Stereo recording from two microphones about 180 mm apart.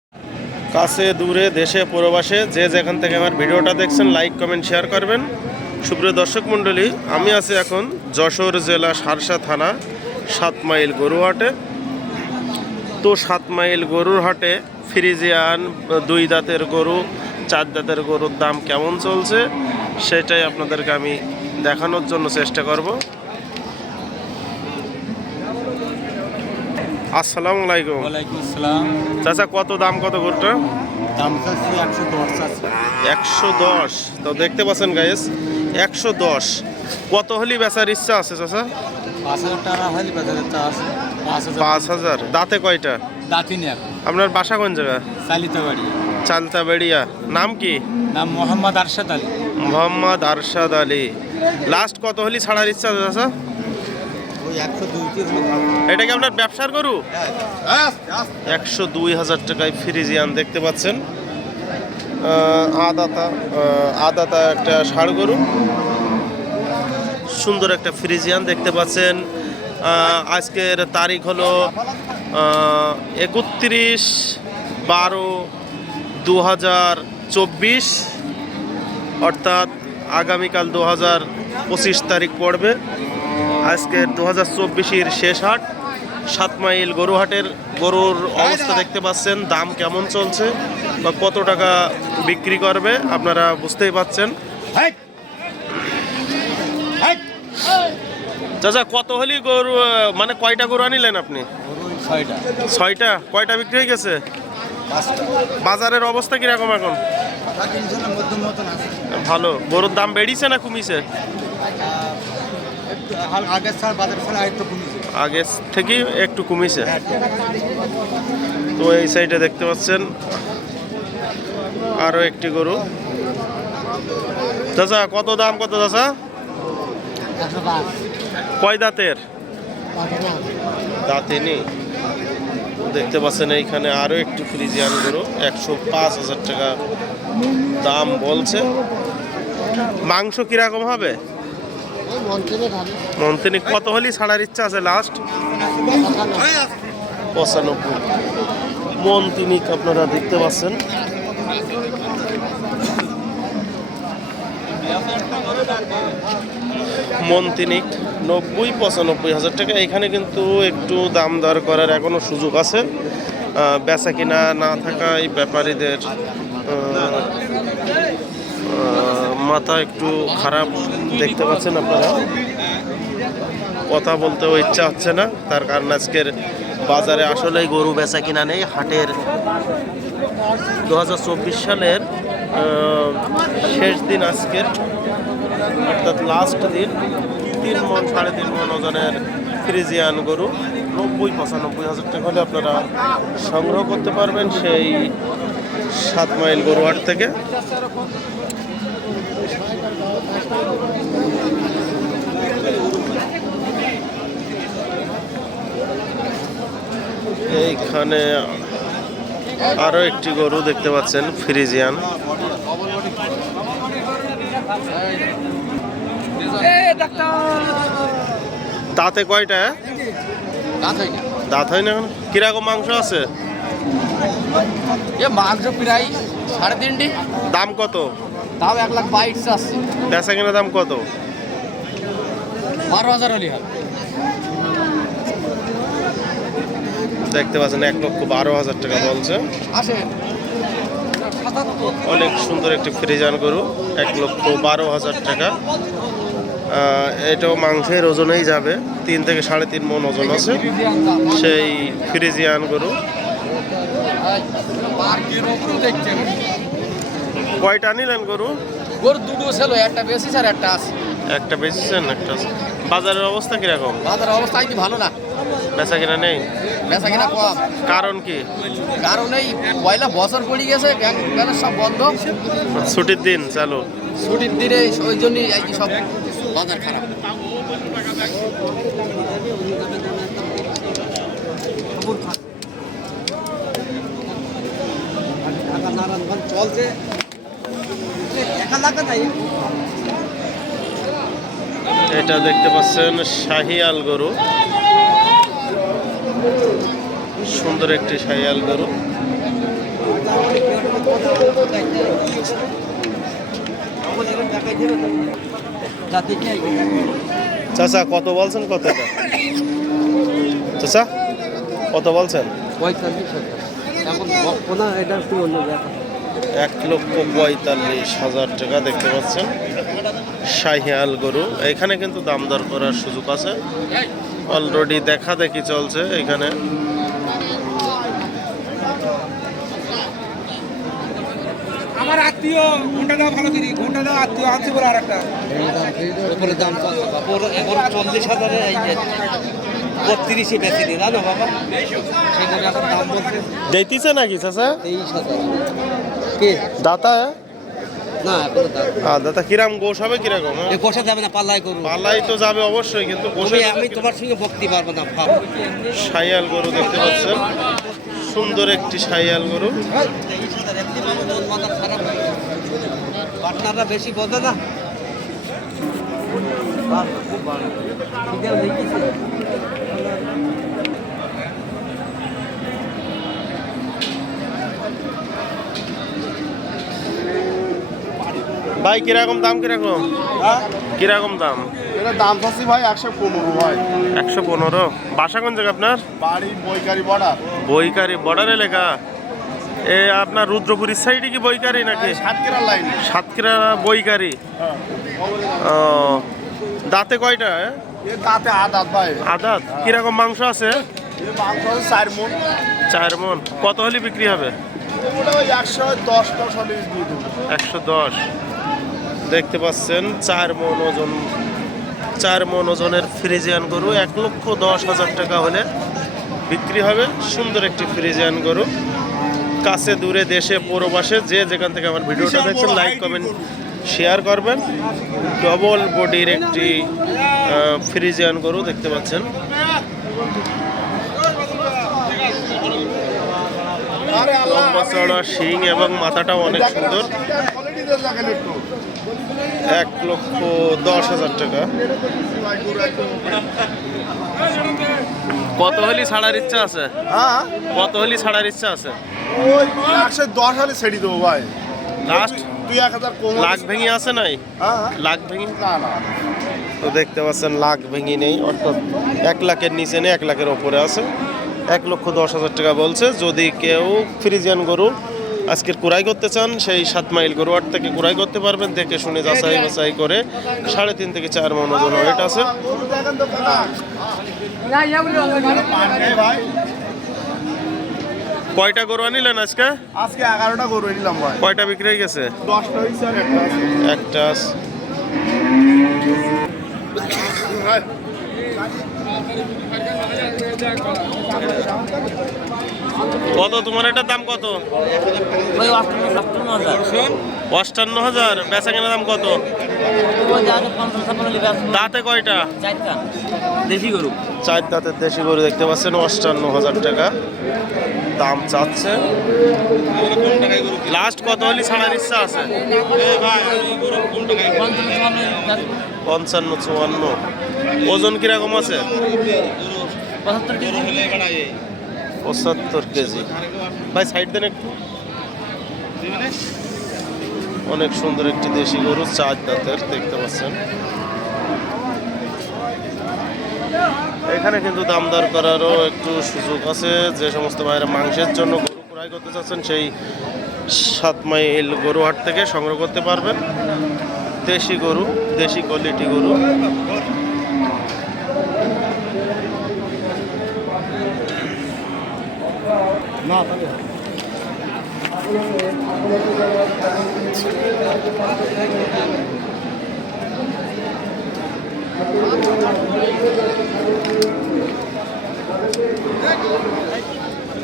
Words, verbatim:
কাছে দূরে দেশে প্রবাসে যে যেখান থেকে আমার ভিডিওটা দেখছেন লাইক কমেন্ট শেয়ার করবেন। সুপ্রিয় দর্শক মণ্ডলী, আমি আছি এখন যশোর জেলা সারসা থানা সাত মাইল গরুর হাটে। তো সাত মাইল গরুর হাটে ফ্রিজিয়ান দুই দাঁতের গরু চার দাঁতের গরুর দাম কেমন চলছে সেটাই আপনাদেরকে আমি দেখানোর জন্য চেষ্টা করব। আসসালামু আলাইকুম। ওয়ালাইকুম আসসালাম। চাচা, কত দাম কত গরুটা? দাম চাচ্ছি একশো দশ। একশো দশ। তো দেখতে পাচ্ছেন গাইস, একশো দশ। কত হলি বেচার ইচ্ছা আছে চাচা? পাঁচ হাজার টাকা হলি বেচার ইচ্ছা আছে। পাঁচ হাজার। দাঁতে কয়টা? দাঁতি নেই। আপনার বাসা কোন জায়গা? চালিতাবাড়িয়া। চালিতাবাড়িয়া। নাম কি? নাম মোহাম্মদ আরশাদ আলী। মোহাম্মদ আরশাদ আলী। লাস্ট কত হলি ছাড়ার ইচ্ছা আছে চাচা? এটা কি আপনার ব্যবসার গরু? একশো দুই হাজার টাকায় ফ্রিজিয়ান দেখতে পাচ্ছেন। আদাতা আদাতা একটা ষাড় গরু, সুন্দর একটা ফ্রিজিয়ান দেখতে পাচ্ছেন। আজকের তারিখ হলো একত্রিশ বারো দু হাজার চব্বিশ, অর্থাৎ আগামীকাল দু হাজার পঁচিশ তারিখ পড়বে। আজকের দু হাজার চব্বিশের শেষ হাট সাত মাইল গরু হাটের গরুর অবস্থা দেখতে পাচ্ছেন। দাম কেমন চলছে বা কত টাকা বিক্রি করবে আপনারা বুঝতেই পাচ্ছেন। চাচা, কত হলি গরু মানে কয়টা গরু আনিলেন আপনি? ছয়টা। ছয়টা। কয়টা বিক্রি হয়ে গেছে? বাজারের অবস্থা কিরকম এখন? ভালো। গরুর দাম বেড়েছে না কমিছে? আগের থেকে একটু কমিছে। তো এই সাইডে দেখতে পাচ্ছেন আরো একটি গরু। চাচা, কত দাম কত চাচা? কয় দাঁতের? দাঁতে নেই। দেখতে পাচ্ছেন এইখানে আরো একটি ফ্রিজিয়ান গরু, একশো পাঁচ হাজার টাকা দাম বলছে। মাংস কিরকম হবে? মন্ত্রী কত হলি ছাড়ার ইচ্ছা আছে লাস্ট? পঁচানব্বই। মন্ত্রী আপনারা দেখতে পাচ্ছেন। মন্ত্রী নব্বই পঁচানব্বই হাজার টাকা। এখানে কিন্তু একটু দাম দর করার এখনো সুযোগ আছে। বেচা কিনা না থাকায় ব্যাপারীদের মাথা একটু খারাপ দেখতে পাচ্ছেন আপনারা। কথা বলতেও ইচ্ছা হচ্ছে না, তার কারণ আজকের বাজারে আসলেই গরু বেচা কিনা নেই। হাটের দু হাজার চব্বিশ সালের শেষ দিন আজকের, অর্থাৎ লাস্ট দিন। তিন মন সাড়ে তিন মন ওজনের ফ্রিজিয়ান গরু নব্বই পঁচানব্বই হাজার টাকা হলে আপনারা সংগ্রহ করতে পারবেন সেই সাত মাইল গরু হাট থেকে। এইখানে আরো একটি গরু দেখতে পাচ্ছেন ফ্রিজিয়ান। দাঁতে কয়টা? দাঁত হয় না। কিরকম মাংস আছে? মাংস প্রায় সাড়ে তিনটি। দাম কত? দাম এক লাখ বাইশ আছে। বেচা কেনা দাম কত? বারো হাজার হলি হবে। দেখতে পাচ্ছেন এক লক্ষ বারো হাজার টাকা বলছে। অনেক সুন্দর একটি ফ্রিজিয়ান গরু, এক লক্ষ বারো হাজার টাকা। এটাও মাংসের ওজনেই যাবে, তিন থেকে সাড়ে তিন মন ওজন আছে সেই ফ্রিজিয়ান গরু। কয়টা নিলেন গরু? গরু দুটো ছিল, একটা বেশি আর একটা আছে। একটা বেশিছেন, একটা আছে। বাজারের অবস্থা কিরকম? বাজারের অবস্থা কি ভালো না, বেচা কিনা নেই। বেচা কিনা কম। কারণ কি? কারণ এই পয়লা বছর পড়ে গেছে, ব্যাংক ব্যালেন্স সব বন্ধ, ছুটির দিন চালু। ছুটির দিনে ওই জন্যই সব বাজার খারাপ। চলছে এটা দেখতে পাচ্ছেন শাহিয়াল গরু, সুন্দর একটি শাহিয়াল গরু। চাচা কত বলছেন? কত চাচা কত বলছেন? এক লক্ষ পঁয়তাল্লিশ হাজার টাকা দেখতে পাচ্ছেন শাহিয়াল গরু। এখানে কিন্তু দাম দর করার সুযোগ আছে, অলরেডি দেখা দেখি চলছে এখানে। আমার আত্মীয় ঘন্টা দাও ভালো করি, ঘন্টা দাও আত্মীয় আছে বলে আরেকটা উপরে দাম চলছে বাবা, এখন চল্লিশ হাজারে বত্রিশে বেশি দিন জানো বাবা, সেখানে এখন দাম বলছে দিতেছে নাকি চাচা? তেইশ হাজার কে দাতা না দাদা কিরাম গোশ হবে কিরকম? গোসা যাবে না, পাল্লাই গরু। পাল্লাই তো যাবে অবশ্যই, কিন্তু আমি তোমার সঙ্গে বকতে পারবো না। শাহিয়াল গরু দেখতে পাচ্ছেন, সুন্দর একটি শাহিয়াল গরু। পার্টনাররা বেশি বোঝে না, ভাই কিরকম দাম? কিরকম কিরকম দাম? এটা দাম চাচ্ছি ভাই একশো পনেরো ভাই। একশো পনেরো। বাসা কোন জায়গা আপনার? বাড়ি বৈকারি বর্ডার। বৈকারি বর্ডার এলাকা। এ আপনার রুদ্রপুরীর সাইডে কি বৈকারি নাকি? সাতক্ষীরা লাইন। সাতক্ষীরা বৈকারি। ও দাঁতে কয়টা? দাঁতে আদাত ভাই। আদাত। কিরকম মাংস আছে? মাংস আছে চার মন। চার মন। কত হলে বিক্রি হবে? একশো দশ দশ হলে একশো দশ। দেখতে পাচ্ছেন চার মন ওজন, চার মন ওজনের ফ্রিজিয়ান গরু এক লক্ষ দশ হাজার টাকা হলে বিক্রি হবে। সুন্দর একটি ফ্রিজিয়ান গরু। কাছে দূরে দেশে পরবাসে যে যেখান থেকে আমার ভিডিওটা দেখছেন লাইক কমেন্ট শেয়ার করবেন। ডবল বডির একটি ফ্রিজিয়ান গরু দেখতে পাচ্ছেন। লম্বা চড়া শিং এবং মাথাটাও অনেক সুন্দর। এক লক্ষ দশ হাজার টাকা। কত হলি ছাড়ার ইচ্ছা আছে? হ্যাঁ কত হলি ছাড়ার ইচ্ছা আছে? একশো দশ হলে ছেড়ে দেবো ভাই। লাস্ট দুই এক হাজার লাখ ভেঙে আছে নাই? লাখ ভেঙে না না তো দেখতে পাচ্ছেন লাখ ভেঙে নেই, অর্থাৎ এক লাখের নিচে নেই, এক লাখের ওপরে আছে। এক লক্ষ দশ হাজার টাকা বলছে। যদি কেউ ফ্রিজিয়ান গরু আজকের কুড়াই করতে চান, সেই সাত মাইল গরুহাট থেকে কুড়াই করতে পারবেন। দেখে শুনে যাচাই বাছাই করে সাড়ে তিন থেকে চার মন ওজন ওয়েট আছে। কয়টা গরু আনিলেন আজকে? আজকে এগারোটা গরু নিলাম ভাই। কয়টা বিক্রি হয়ে গেছে? দশটা হয়েছে আর একটা আছে। কত তোমার এটার দাম কত? অষ্টান্ন হাজার। বেচা কেনার দাম কত? দাঁতে কয়টা? দেশি গরু। চার দাঁতের দেশি গরু দেখতে পাচ্ছেন, অষ্টান্ন হাজার টাকা দাম চাচ্ছে। লাস্ট কত হলে ছাড়ার ইচ্ছা আছে? পঞ্চান্ন চুয়ান্ন। ওজন কিরকম আছে? পঁচাত্তর কেজি। ভাই সাইড দেন একটু। অনেক সুন্দর একটি দেশি গরু, চার দাঁতের দেখতে পাচ্ছেন। এখানে কিন্তু দাম দর করারও একটু সুযোগ আছে। যে সমস্ত ভাইয়েরা মাংসের জন্য গরু ক্রয় করতে চাচ্ছেন, সেই সাত মাইল গরুহাট থেকে সংগ্রহ করতে পারবেন। দেশি গরু, দেশি কোয়ালিটি গরু। না তাহলে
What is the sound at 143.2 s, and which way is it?
A man's voice, 10° left (ahead or behind).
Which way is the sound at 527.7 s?
5° right (ahead or behind).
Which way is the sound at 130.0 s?
45° left (ahead or behind).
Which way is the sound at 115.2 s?
5° left (ahead or behind).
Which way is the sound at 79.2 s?
10° left (ahead or behind).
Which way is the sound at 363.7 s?
65° left (ahead or behind).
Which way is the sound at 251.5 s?
5° left (ahead or behind).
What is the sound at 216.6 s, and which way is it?
Speech, 55° left (ahead or behind).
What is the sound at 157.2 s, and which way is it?
Speech, 5° left (ahead or behind).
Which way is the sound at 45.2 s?
35° left (ahead or behind).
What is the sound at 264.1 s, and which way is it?
Speech, 40° left (ahead or behind).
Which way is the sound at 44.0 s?
5° left (ahead or behind).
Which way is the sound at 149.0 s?
30° left (ahead or behind).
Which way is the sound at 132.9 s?
Centre (ahead or behind).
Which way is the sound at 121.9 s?
5° left (ahead or behind).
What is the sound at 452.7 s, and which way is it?
Speech, 35° left (ahead or behind).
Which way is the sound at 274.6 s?
40° left (ahead or behind).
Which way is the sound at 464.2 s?
10° right (ahead or behind).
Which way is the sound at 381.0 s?
5° left (ahead or behind).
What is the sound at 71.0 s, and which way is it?
Speech, centre (ahead or behind).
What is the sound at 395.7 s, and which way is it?
A man's voice, 15° left (ahead or behind).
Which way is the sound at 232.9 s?
90° left.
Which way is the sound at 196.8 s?
Centre (ahead or behind).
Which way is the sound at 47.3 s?
5° left (ahead or behind).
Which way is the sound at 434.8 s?
5° left (ahead or behind).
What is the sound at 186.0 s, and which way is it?
Speech, centre (ahead or behind).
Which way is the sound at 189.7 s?
Centre (ahead or behind).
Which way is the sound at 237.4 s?
Centre (ahead or behind).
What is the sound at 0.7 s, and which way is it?
Speech, centre (ahead or behind).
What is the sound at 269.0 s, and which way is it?
A man's voice, 35° left (ahead or behind).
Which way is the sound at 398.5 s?
25° left (ahead or behind).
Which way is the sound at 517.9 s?
Centre (ahead or behind).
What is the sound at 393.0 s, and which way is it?
A man's voice, 10° left (ahead or behind).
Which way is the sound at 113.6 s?
35° left (ahead or behind).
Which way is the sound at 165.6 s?
5° left (ahead or behind).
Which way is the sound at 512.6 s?
50° left (ahead or behind).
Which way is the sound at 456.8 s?
15° left (ahead or behind).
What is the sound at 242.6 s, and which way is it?
A man's voice, centre (ahead or behind).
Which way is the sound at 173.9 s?
10° left (ahead or behind).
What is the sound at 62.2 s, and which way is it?
Mantra, 5° right (ahead or behind).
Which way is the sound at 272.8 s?
Centre (ahead or behind).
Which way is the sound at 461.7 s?
15° left (ahead or behind).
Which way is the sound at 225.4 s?
5° left (ahead or behind).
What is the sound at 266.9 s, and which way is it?
Speech, 45° left (ahead or behind).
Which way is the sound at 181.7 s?
5° left (ahead or behind).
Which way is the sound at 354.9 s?
70° left (ahead or behind).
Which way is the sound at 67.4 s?
Centre (ahead or behind).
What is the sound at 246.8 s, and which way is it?
Speech, centre (ahead or behind).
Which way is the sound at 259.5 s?
30° left (ahead or behind).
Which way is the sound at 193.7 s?
10° right (ahead or behind).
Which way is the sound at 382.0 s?
30° left (ahead or behind).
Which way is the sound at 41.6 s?
10° left (ahead or behind).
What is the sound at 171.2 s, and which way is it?
Speech, 20° left (ahead or behind).